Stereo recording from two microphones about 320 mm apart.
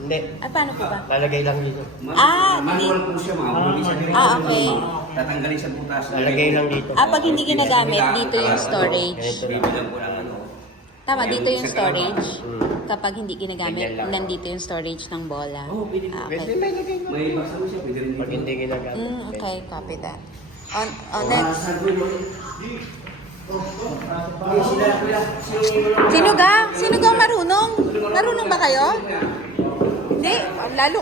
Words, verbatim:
Hindi. Ay, paano po ba? Lalagay lang dito. Ah, manual po siya, mga mabilis siya. Ah, okay. Tatanggalin sa butas. Lalagay lang dito. Ah, pag hindi ginagamit, dito yung storage. Dito lang po lang ano. Tama, dito yung storage. Kapag hindi ginagamit, nandito yung storage ng bola. Oo, pwede. Pwede may lagay mo. May basa mo siya, pwede rin dito. Pag hindi ginagamit. Okay, copy that. On, on next. Sino ga? Sino ga marunong? Marunong ba kayo? Hindi, lalo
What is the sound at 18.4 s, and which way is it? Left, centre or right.
A man's voice, left.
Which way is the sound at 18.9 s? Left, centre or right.
Centre.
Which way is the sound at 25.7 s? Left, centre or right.
Centre.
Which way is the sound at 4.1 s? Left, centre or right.
Centre.